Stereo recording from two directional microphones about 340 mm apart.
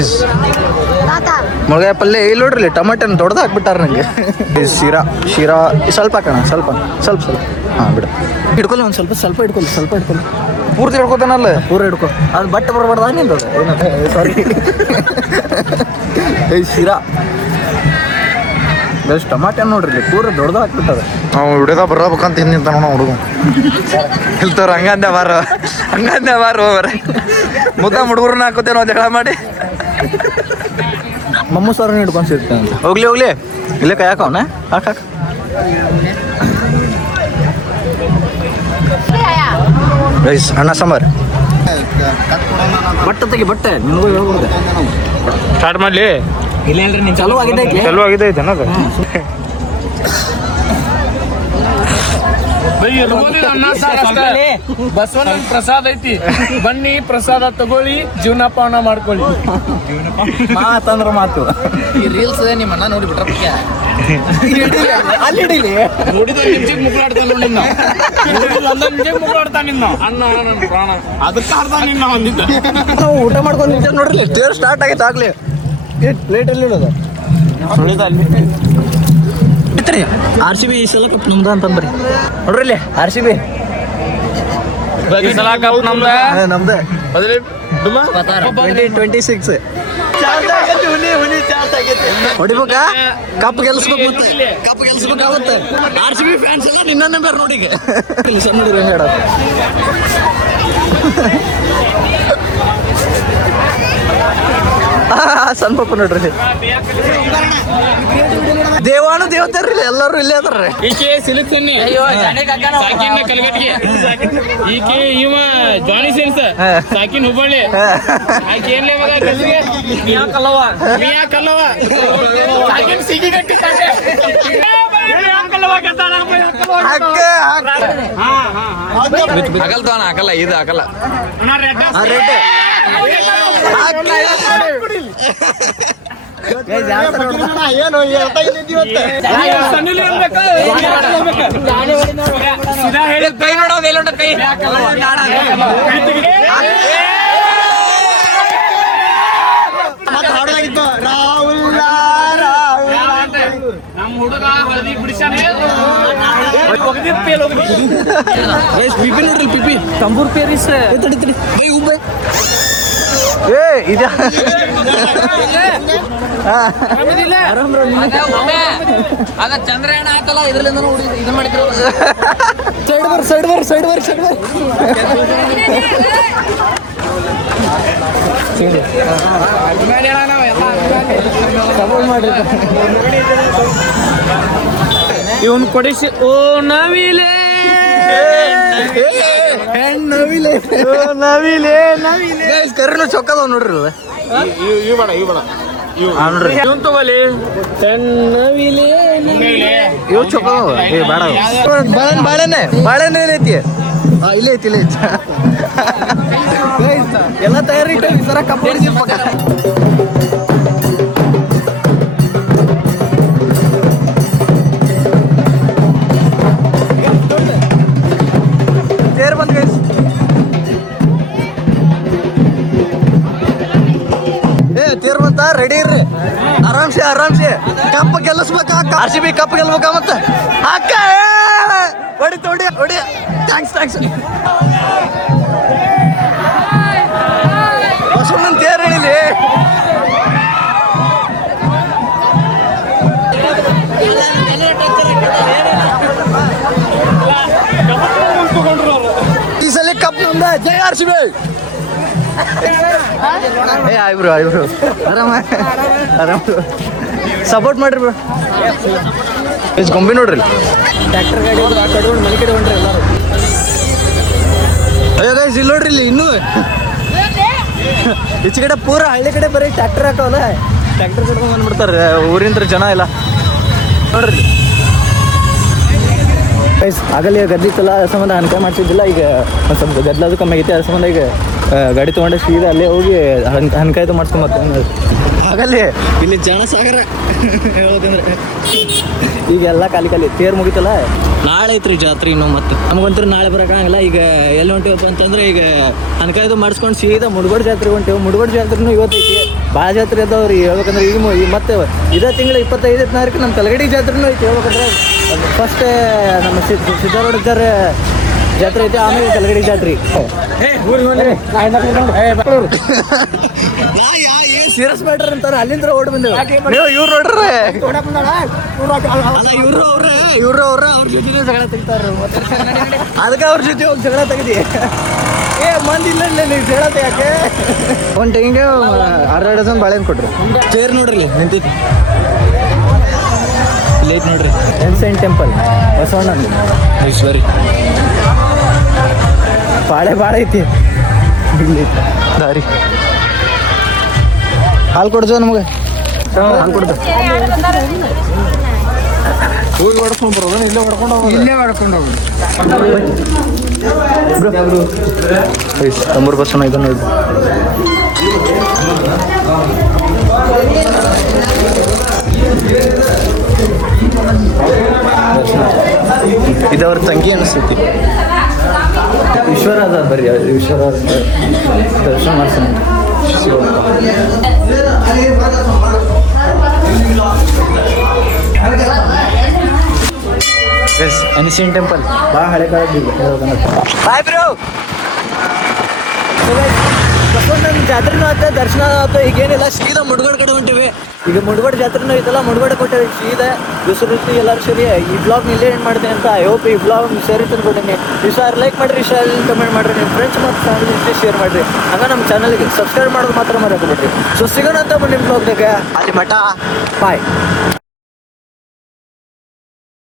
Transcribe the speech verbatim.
ಮುಳಗಾಯಿ ಪಲ್ಯ ಇಲ್ಲಿ ನೋಡ್ರಿ, ಟೊಮೆಟೊನ ದೊಡ್ಡದು ಹಾಕ್ಬಿಟ್ಟಾರ ನಂಗೆ. ಶಿರಾ ಶಿರಾ ಸ್ವಲ್ಪ ಹಾಕೋಣ, ಸ್ವಲ್ಪ ಸ್ವಲ್ಪ ಸ್ವಲ್ಪ ಹಾಂ ಬಿಡು. ಹಿಡ್ಕೊಲ್ಲ ಒಂದು ಸ್ವಲ್ಪ ಸ್ವಲ್ಪ ಹಿಡ್ಕೊಲ್ಲ, ಸ್ವಲ್ಪ ಹಿಡ್ಕೊಲ್ಲ. ಪೂರ್ತಿ ಹಿಡ್ಕೊತಾನಲ್ಲ, ಪೂರ ಹಿಡ್ಕೊ. ಅದು ಬಟ್ಟೆ ಬರಬಾರ್ದ ನಿಂದ, ಸಾರಿ. ಶಿರಾ ಬೆಸ್ಟ್. ಟೊಮಾಟೆ ನೋಡ್ರಿ ಪೂರ ದೊಡ್ಡದು ಹಾಕ್ಬಿಟ್ಟದ. ನಾವು ಹಿಡಿದ ಬರ್ಬೇಕಂತ ಹಿಂದಿಂತ ನೋಡ ಹುಡುಗ ಇಲ್ತವ್ರ. ಹಂಗಂದೆ ಬಾರ ಹಂಗಂದೆ ಬಾರ ಹೋಗ್ರ ಮುದ್ದ ಹುಡುಗರನ್ನ ಹಾಕೋತೇವೆ ನಾವು ಜಗಳ ಮಾಡಿ. ಮಮ್ಮೂ ಸರ್ ಹಿಡ್ಕೊಂಡು ಸಿಗ್ತೇನೆ. ಹೋಗ್ಲಿ ಹೋಗ್ಲಿ ಇಲ್ಲೇ ಕೈ ಹಾಕವನ ಹಾಕ ಹಾಕ. ರೈಸ್ ಅನ್ನ ಸಾಂಬಾರು. ಬಟ್ಟೆ ತೆಗಿ, ಬಟ್ಟೆ ನಿಮಗೂ ಹೇಳ್ಬೋದು. ಸ್ಟಾರ್ಟ್ ಮಾಡಲಿ. ಇಲ್ಲ ಹೇಳ್ರಿ, ನೀನು ಚಲೋ ಆಗಿದೆ ಚಲೋ ಆಗಿದೆ ಐತೆ ಅನ್ನೋದು. ಬಸವನ ಪ್ರಸಾದ ಐತಿ, ಬನ್ನಿ ಪ್ರಸಾದ ತಗೊಳ್ಳಿ, ಜೀವನ ಪಾವನ ಮಾಡ್ಕೊಳ್ಳಿ. ಮಾತಂದ್ರ ಮಾತು. ಈ ರೀಲ್ಸ್ ನಿಮ್ಮ ಅಣ್ಣ ನೋಡಿ ಬಿಟ್ರ ಅಲ್ಲಿ ಹಿಡೀಲಿ. ನೋಡಿದ ನಿಮ್ಜಿಗೆ ಮುಗ್ಲಾಡ್ತಾನ ನೋಡಿ, ನಿಮ್ಜಿಗೆ ಮುಗ್ಲಾಡ್ತಾನ ನಿನ್ನ ಅಣ್ಣ ನನ್ನ ಪ್ರಾಣ. ಅದಕ್ಕೆ ಅರ್ಧ ನಿನ್ನ ಹೊಂದಿದ್ದ. ನಾವು ಊಟ ಮಾಡ್ಕೊಂಡು ನಿಂತ ನೋಡ್ರಿ, ಟೇರ್ ಸ್ಟಾರ್ಟ್ ಆಗೈತೆ ಆಗ್ಲಿ. ಪ್ಲೇಟ್ ಎಲ್ಲಿ ಇಡೋದು ಸುಳಿದ ಅಲ್ಲಿ ಐತ್ರಿ. ಆರ್ ಸಿ ಬಿ ಈ ಸಲ ಕಪ್ ನಮ್ದ ಅಂತಂದ್ರಿ ನೋಡ್ರಿ. ಇಲ್ಲಿ ಆರ್ ಸಿ ಬಿ ಕಪ್ ನಮ್ದ ನಮ್ದ ಟ್ವೆಂಟಿ ಟ್ವೆಂಟಿ ಸಿಕ್ಸ್ ಹೊಡಿಬೇಕ. Cup ಗೆಲ್ಸ್ಬೇಕು, cup ಗೆಲ್ಸ್ಬೇಕಾಗುತ್ತೆ. R C B fans ಎಲ್ಲ ನಿನ್ನ ನಂಬರ್ ನೋಡಿ. ನೋಡಿರಿ ಹೇಳ ಸಣ್ಣ ಪಪ್ಪ ನೋಡ್ರಿ. ದೇವಾನು ದೇವತಾರ್ರಿ ಎಲ್ಲರೂ ಇಲ್ಲೇ ಅದಾರ್ರಿ. ಈಕೆ ಸಿಲಿಕ್ಸನ್ನಿ, ಈಕೆ ಇವ ಜಾನಿ ಸೇನ್ಸ್ ಸಾಕಿನ್ ಹುಬ್ಬಳ್ಳಿ, ಆಕೆ ಏನ್ಲೇ ಮಿಯಾ ಕಲ್ಲವ ಮಿಯಾ ಕಲ್ಲವ ಸಾಕಿನ್ ಸಿಗಿ ಗಟ್ಟಿ ಹಾಕಲ್ ತೋಣ ಹಾಕಲ್ಲ, ಇದು ಹಾಕಲ್ಲ. ನಮ್ಮ ಹುಡುಗ ಹಳದಿ ಬಿಡಿಸಾನೆ ಪಿಪಿ ನೋಡ್ರಿ, ಪಿಪಿ ತಂಬೂರ್ ಪೇರಿಸ್ ತಡಿತಡಿ. ಏ ಇದ ಅದ ಚಂದ್ರಯಾನ ಆಯ್ತಲ್ಲ, ಇದ್ರಲ್ಲಿಂದ ಇದು ಮಾಡಿದ್ರು. ಸೈಡ್ ಬರ್ ಸೈಡ್ ಬರ್ ಸೈಡ್ ಬರ್ ಸೈಡ್ ಬರ್ ಸಪೋರ್ಟ್ ಮಾಡ್ರಿ. ಇವನ್ ಕೊಡಿಸಿ ಓ ನವಿಲೆ ನವಿಲೆ ನವಿಲೆ ನವಿಲೆ ಕರ್ನ ಚೊಕ್ಕದವ್ ನೋಡ್ರಿ. ಇವ್ ಬೇಡ ಇವ್ ಬೇಡ ನೋಡ್ರಿ, ಇವ್ ತಗೋಲಿ. ನವಿಲೆ ಇವ್ ಚೊಕ್ಕದವ. ಏ ಬೇಡ, ಬಾಳೆನೆ ಬಾಳೆನೆ ಬಾಳೆನೆ ಏನೈತಿ ಇಲ್ಲೇ ಐತಿ, ಇಲ್ಲೇ ಐತಿ. ಎಲ್ಲ ತಯಾರಿ ಸರ ಕಪ್ ಏ ತೀರ್ಮಂತ ರೆಡಿ ಇರ್ರಿ, ಆರಾಮ್ಸೆ ಆರಾಮ್ಸೆ cup ಗೆಲ್ಲಿಸ್ಬೇಕ, R C B cup ಗೆಲ್ಬೇಕ. ಮತ್ತ ಅಕ್ಕ ಹೊಡಿ ಹೊಡಿ ಹೊಡಿ. Thanks thanks. ಬಸವಣ್ಣನ ತೇರ್ ಹೇಳಿಲಿ. ಈ ಸಲ ಕಪ್ ನಮ್ದ. ಜೈ ಆರ್ ಸಿ ಬಿ. ಏ ಆಯ್ ಬ್ರೋ ಆಯ್ ಬ್ರೋ ಆರಾಮ ಆರಾಮ ಸಪೋರ್ಟ್ ಮಾಡ್ರಿ ಬ್ರೋ. ಎಷ್ಟು ಗೊಂಬಿ ನೋಡ್ರಿ. ಟ್ರ್ಯಾಕ್ಟರ್ ಗಾಡಿ ಕಟ್ಕೊಂಡು ಮನೆ ಕಡೆ ಹೊಂಟ್ರಿ ಎಲ್ಲರೂ. ಅಯ್ಯೋ ಗೈಸ್ ಇಲ್ಲಿ ನೋಡ್ರಿ, ಇಲ್ಲಿ ಇನ್ನೂ ಈಚೆ ಕಡೆ ಪೂರ ಹಳ್ಳಿ ಕಡೆ ಬರೀ ಟ್ರ್ಯಾಕ್ಟರ್ ಹಾಕವಲ್ಲ, ಟ್ರ್ಯಾಕ್ಟರ್ ಕಟ್ಕೊಂಡು ಬಂದ್ಬಿಡ್ತಾರೆ ಊರಿಂದ್ರ ಜನ ಎಲ್ಲ ನೋಡ್ರಿ. ಗೈಸ್ ಆಗಲೇ ಗದ್ದಿತ್ತಲ್ಲ, ಅದ್ರ ಸಂಬಂಧ ಅನ್ಕ ಮಾಡ್ತಿದ್ದಿಲ್ಲ. ಈಗ ಒಂದು ಸ್ವಲ್ಪ ಗದ್ದಲದು ಕಮ್ಮಿ ಆಗೈತಿ, ಅದ್ರ ಸಂಬಂಧ ಈಗ ಗಾಡಿ ತೊಗೊಂಡೆ ಸೀದಾ ಅಲ್ಲೇ ಹೋಗಿ ಹನ್ ಹನ್ಕಾಯ್ದು ಮಾಡ್ಸ್ಕೊಂಬರ್ತೀನಿ. ಆಗಲ್ಲಿ ಇಲ್ಲಿ ಜನ ಸಾಗರ ಹೇಳೋದಂದ್ರೆ ಈಗೆಲ್ಲ ಖಾಲಿ ಖಾಲಿ. ತೇರು ಮುಗಿತಲ್ಲ, ನಾಳೆ ಐತ್ರಿ ಜಾತ್ರೆ ಇನ್ನು. ಮತ್ತೆ ನಮಗಂತೂ ನಾಳೆ ಬರೋಕ್ಕಾಗಲ್ಲ. ಈಗ ಎಲ್ಲಿ ಹೊಂಟೇವಪ್ಪ ಅಂತಂದ್ರೆ ಈಗ ಹನ್ಕಾಯ್ದು ಮಾಡಿಸ್ಕೊಂಡು ಸೀದಾ ಮುಡ್ಗೋಡು ಜಾತ್ರೆಗೆ ಹೊಂಟೇವು. ಮುಡ್ಗೋಡು ಜಾತ್ರೆನೂ ಇವತ್ತೈತಿ. ಭಾಳ ಜಾತ್ರೆ ಅದಾವ್ರಿ ಹೇಳ್ಬೇಕಂದ್ರೆ. ಈಗ ಮತ್ತೆ ಇದೇ ತಿಂಗಳ ಇಪ್ಪತ್ತೈದನೇ ತಾರೀಕು ನಮ್ಮ ಕಲಗಡಿ ಜಾತ್ರೆನೂ ಐತಿ ಹೇಳ್ಬೇಕಂದ್ರೆ. ಫಸ್ಟ್ ನಮ್ಮ ಸಿದ್ದಾರೂಢ ಜಾತ್ರೆ ಐತಿ, ಆಮೇಲೆ ಕಲಗಡಿ ಜಾತ್ರೆ. ಸೀರಿಯಸ್ ಮ್ಯಾಟರ್ ಅಂತಾರೆ, ಅಲ್ಲಿಂದ ಓಡ್ ಬಂದೇವೆ. ಇವ್ರು ನೋಡ್ರಿ, ಇವ್ರು ಅವ್ರೆ ಇವ್ರು ಅವ್ರ ಅವ್ರ ಜೊತೆ ಜಗಳ ತೆಗಿತಾರ. ಅದಕ್ಕೆ ಅವ್ರ ಜೊತೆ ಹೋಗಿ ಜಗಳ ತೆಗ್ದಿ. ಏ ಮಂದಿ ಇಲ್ಲ ನೀವು ಜಗಳ ತೆಗಿಯಾಕೆ. ಒಂದು ಟೈಮ್ಗೆ ಅರ್ಧ ಡಜನ್ ಬಾಳೆಹಣ್ಣು ಕೊಟ್ರು. ತೇರ್ ನೋಡ್ರಿ ನಿಂತೈತಿ ಲೇಟ್ ನೋಡ್ರಿ. ಎನ್ಸೈನ್ ಟೆಂಪಲ್ ಬಸವಣ್ಣ ಈಶ್ವರಿ ಬಾಳೆ ಬಾಳೆ ಐತಿ ದಾರಿ. ಹಾಲು ಕೊಡ್ಜೋ ನಮಗೆ, ಹಾಲು ಕೊಡ್ದು ಹೋಗಿ ಹೊಡ್ಕೊಂಡು ಬರೋದು. ಇಲ್ಲೇ ಹೊಡ್ಕೊಂಡು ಹೋಗೋದು, ಇಲ್ಲೇ ಹೊಡ್ಕೊಂಡು ಹೋಗೋದು. ನಂಬರ್ ಬಸವಣ್ಣ ಇದನ್ನು ಇದು ಇದವ್ರ ತಂಗಿ ಅನಿಸ್ತೈತಿ. ಈಶ್ವರ ಅದ ಬರ್ರಿ, ಈಶ್ವರ ದರ್ಶನ ಮಾಡ್ಸೋಣ. ಎಸ್ ಎನ್ಸಿಯನ್ ಟೆಂಪಲ್ ಭಾಳ ಹಳೆ ಕಾಲದ. Bye bro. ಬಸವಣ್ಣನ ಜಾತ್ರೆನೂ ಆಯ್ತು, ದರ್ಶನ ಆಯ್ತು. ಈಗೇನಿಲ್ಲ, ಸೀದಾ ಮುಡ್ಗೋಡ್ ಕಡೆ ಹೊಂಟಿವಿ. ಈಗ ಮುಡ್ಗೋಡ್ ಜಾತ್ರೆನೂ ಐತಲ್ಲ, ಮುಡ್ಗೋಡ್ ಕೊಟ್ಟೇವಿ ಸೀದಾ. ದಿವಸ ಎಲ್ಲರೂ ಸೇರಿ ಈ ಬ್ಲಾಗ್ ಇಲ್ಲೇ ಏನು ಮಾಡಿದೆ ಅಂತ ಐ ಹೋಪ್ ಈ ಬ್ಲಾಗ್ ಸೇರಿ ತಂದ್ಕೊಟ್ಟೇನೆ. ಈ ಸಾರ್ ಲೈಕ್ ಮಾಡಿರಿ, ಶೇರ್ ಕಮೆಂಟ್ ಮಾಡಿರಿ, ನಿಮ್ಮ ಫ್ರೆಂಡ್ಸ್ ಮತ್ತು ಫ್ಯಾಮಿಲಿ ಜೊತೆ ಶೇರ್ ಮಾಡಿರಿ. ಹಂಗೆ ನಮ್ಮ ಚಾನಲ್ಗೆ ಸಬ್ಸ್ಕ್ರೈಬ್ ಮಾಡೋದು ಮಾತ್ರ ಮರೆಯಕ್ಕೆ. ಸೊ ಸಿಗೋಣ ಅಂತ ನಿಮ್ಮ ಬ್ಲಾಗ್ದಾಗ. ಅಲ್ಲಿ ಮಠ ಬಾಯ್.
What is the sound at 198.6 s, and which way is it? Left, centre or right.
Speech, right.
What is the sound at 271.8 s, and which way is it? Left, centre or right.
Speech, centre.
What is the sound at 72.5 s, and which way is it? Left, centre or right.
Speech, left.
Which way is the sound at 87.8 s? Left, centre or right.
Centre.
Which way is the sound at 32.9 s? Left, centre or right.
Centre.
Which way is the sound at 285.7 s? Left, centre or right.
Centre.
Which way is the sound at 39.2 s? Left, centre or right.
Centre.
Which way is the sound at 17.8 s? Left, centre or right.
Left.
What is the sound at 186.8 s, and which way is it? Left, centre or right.
Speech, centre.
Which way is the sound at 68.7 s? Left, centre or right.
Centre.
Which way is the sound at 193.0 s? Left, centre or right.
Centre.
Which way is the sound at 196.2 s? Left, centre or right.
Centre.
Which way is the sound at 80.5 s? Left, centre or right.
Centre.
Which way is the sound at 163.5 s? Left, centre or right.
Centre.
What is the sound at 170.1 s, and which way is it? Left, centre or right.
Speech, centre.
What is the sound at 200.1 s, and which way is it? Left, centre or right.
A man's voice, centre.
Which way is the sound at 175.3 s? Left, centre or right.
Right.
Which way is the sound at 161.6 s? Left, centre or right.
Centre.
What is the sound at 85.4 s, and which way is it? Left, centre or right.
Speech, centre.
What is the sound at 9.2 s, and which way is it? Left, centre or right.
Speech, centre.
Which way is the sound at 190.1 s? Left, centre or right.
Centre.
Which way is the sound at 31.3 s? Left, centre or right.
Centre.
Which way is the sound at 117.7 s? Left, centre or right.
Centre.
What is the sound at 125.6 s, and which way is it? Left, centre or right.
Speech, centre.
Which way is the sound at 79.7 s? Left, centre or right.
Centre.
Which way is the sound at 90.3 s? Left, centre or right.
Centre.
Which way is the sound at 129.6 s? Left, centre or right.
Left.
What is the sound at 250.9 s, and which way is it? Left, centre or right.
Speech, centre.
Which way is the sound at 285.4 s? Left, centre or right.
Centre.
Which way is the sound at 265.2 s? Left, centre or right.
Centre.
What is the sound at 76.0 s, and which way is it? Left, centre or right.
A man's voice, centre.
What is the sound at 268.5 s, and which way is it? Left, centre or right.
Speech, centre.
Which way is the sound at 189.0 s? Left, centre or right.
Centre.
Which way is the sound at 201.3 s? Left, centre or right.
Right.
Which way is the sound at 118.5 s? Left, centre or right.
Centre.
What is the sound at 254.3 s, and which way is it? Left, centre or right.
Speech, centre.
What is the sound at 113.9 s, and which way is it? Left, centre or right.
Speech, right.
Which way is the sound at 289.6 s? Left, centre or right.
Centre.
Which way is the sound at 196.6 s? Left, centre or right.
Centre.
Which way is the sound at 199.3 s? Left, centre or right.
Right.